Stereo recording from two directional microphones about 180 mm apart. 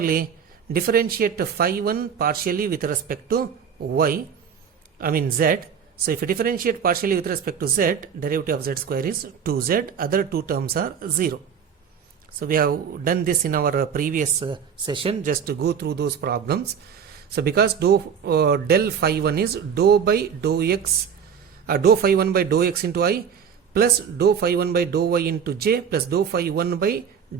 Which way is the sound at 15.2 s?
60° right (ahead or behind).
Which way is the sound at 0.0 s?
55° right (ahead or behind).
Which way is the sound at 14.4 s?
25° right (ahead or behind).